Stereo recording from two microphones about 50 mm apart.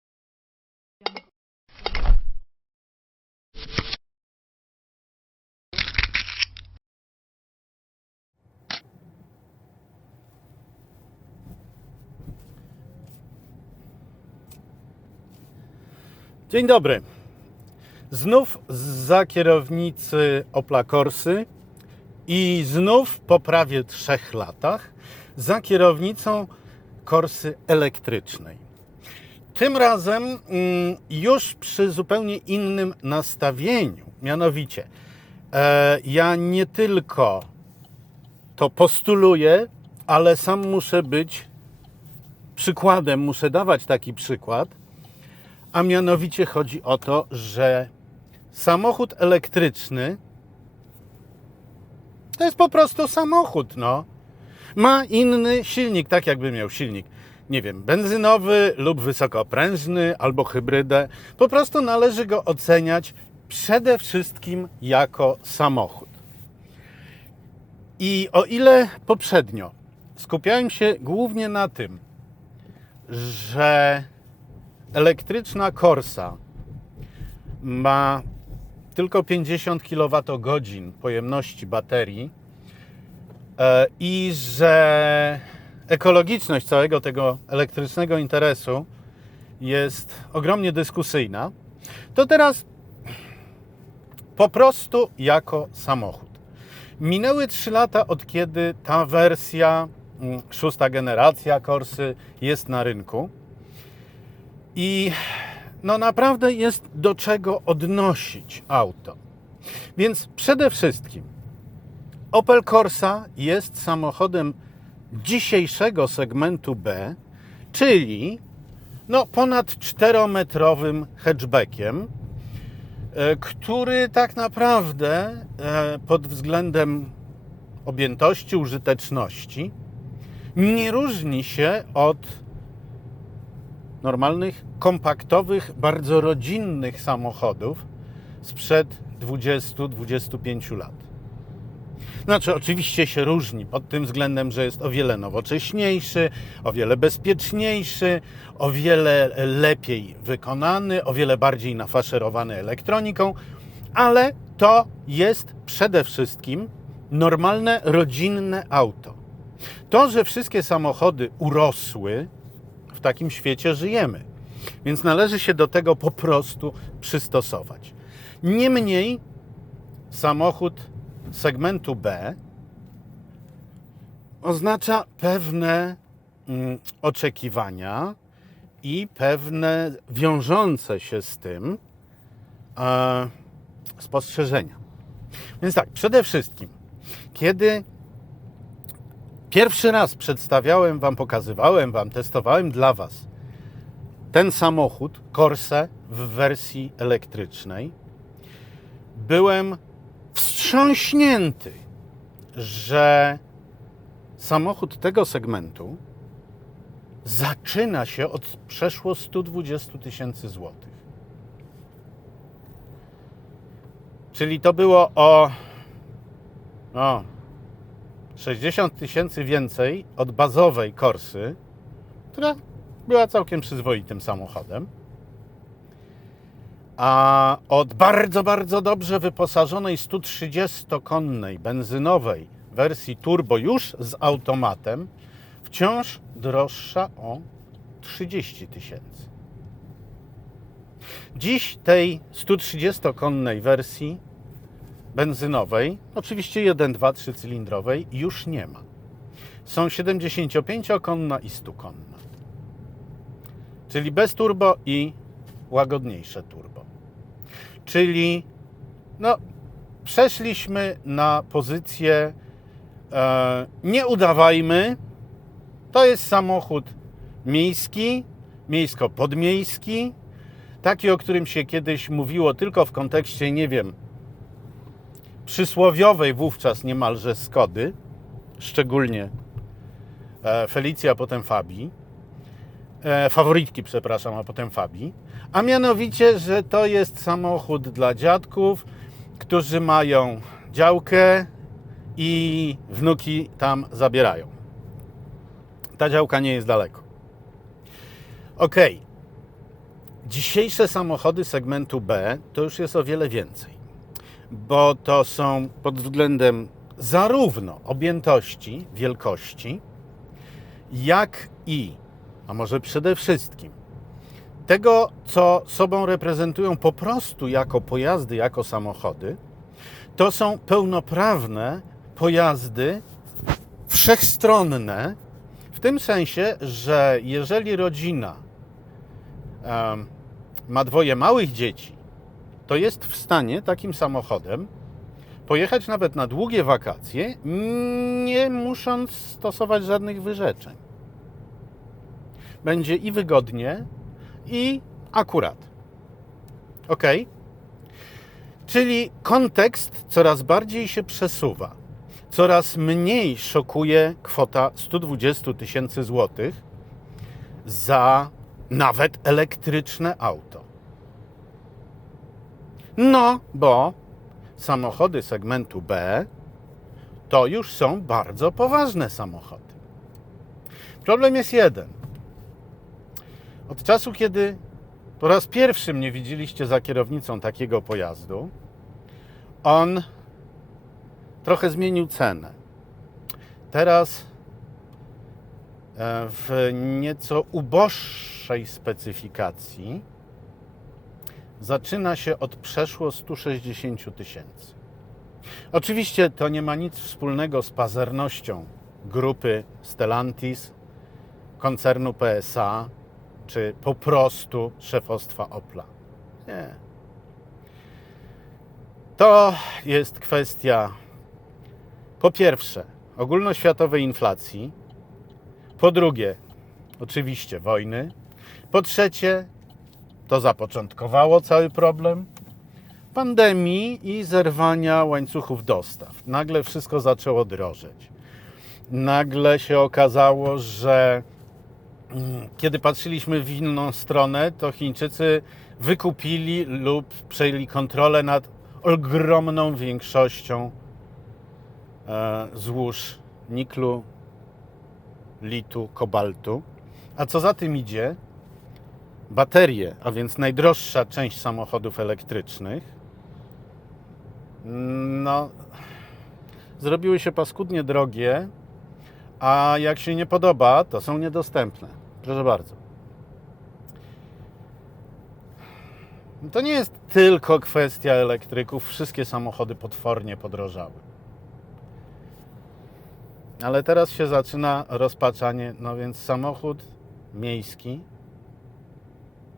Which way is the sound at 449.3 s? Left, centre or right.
Centre.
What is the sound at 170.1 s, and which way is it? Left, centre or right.
A man's voice, centre.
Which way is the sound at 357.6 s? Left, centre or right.
Centre.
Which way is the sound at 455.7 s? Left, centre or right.
Centre.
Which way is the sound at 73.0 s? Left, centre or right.
Right.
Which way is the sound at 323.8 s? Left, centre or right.
Centre.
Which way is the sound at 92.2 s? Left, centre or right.
Right.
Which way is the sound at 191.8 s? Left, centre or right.
Centre.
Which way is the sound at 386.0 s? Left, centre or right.
Centre.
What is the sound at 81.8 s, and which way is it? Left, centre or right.
Speech, centre.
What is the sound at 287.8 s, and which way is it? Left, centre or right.
A man's voice, centre.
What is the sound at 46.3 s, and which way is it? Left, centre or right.
Speech, right.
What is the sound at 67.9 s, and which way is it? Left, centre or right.
A man's voice, centre.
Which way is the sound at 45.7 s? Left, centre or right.
Centre.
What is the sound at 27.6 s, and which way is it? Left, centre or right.
Speech, right.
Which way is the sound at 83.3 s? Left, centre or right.
Centre.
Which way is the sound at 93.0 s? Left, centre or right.
Centre.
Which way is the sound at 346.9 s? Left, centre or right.
Centre.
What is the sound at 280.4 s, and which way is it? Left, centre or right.
Speech, centre.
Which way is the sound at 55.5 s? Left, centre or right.
Centre.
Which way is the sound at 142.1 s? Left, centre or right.
Centre.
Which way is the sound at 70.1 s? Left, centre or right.
Centre.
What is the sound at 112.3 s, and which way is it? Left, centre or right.
Speech, centre.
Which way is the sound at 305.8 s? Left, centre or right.
Centre.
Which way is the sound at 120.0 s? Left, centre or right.
Centre.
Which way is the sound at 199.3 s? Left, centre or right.
Centre.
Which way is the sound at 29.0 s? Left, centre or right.
Centre.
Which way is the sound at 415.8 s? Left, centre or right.
Centre.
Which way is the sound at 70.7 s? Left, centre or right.
Right.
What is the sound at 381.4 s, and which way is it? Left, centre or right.
Speech, centre.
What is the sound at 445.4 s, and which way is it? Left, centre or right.
Speech, centre.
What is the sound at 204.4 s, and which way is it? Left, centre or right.
A man's voice, centre.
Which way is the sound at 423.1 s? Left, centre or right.
Centre.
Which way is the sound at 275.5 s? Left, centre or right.
Centre.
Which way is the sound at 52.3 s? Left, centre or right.
Centre.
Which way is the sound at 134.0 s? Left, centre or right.
Centre.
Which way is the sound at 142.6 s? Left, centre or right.
Right.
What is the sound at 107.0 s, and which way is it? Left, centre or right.
Speech, centre.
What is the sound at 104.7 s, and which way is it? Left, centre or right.
Speech, centre.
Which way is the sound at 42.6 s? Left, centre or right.
Centre.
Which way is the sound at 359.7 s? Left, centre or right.
Centre.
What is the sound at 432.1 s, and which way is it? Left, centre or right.
Speech, centre.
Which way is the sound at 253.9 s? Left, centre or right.
Centre.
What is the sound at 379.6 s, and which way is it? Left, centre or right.
Speech, centre.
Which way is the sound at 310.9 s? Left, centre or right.
Centre.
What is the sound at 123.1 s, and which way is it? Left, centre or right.
Speech, centre.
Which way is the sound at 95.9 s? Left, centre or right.
Centre.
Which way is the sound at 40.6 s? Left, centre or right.
Right.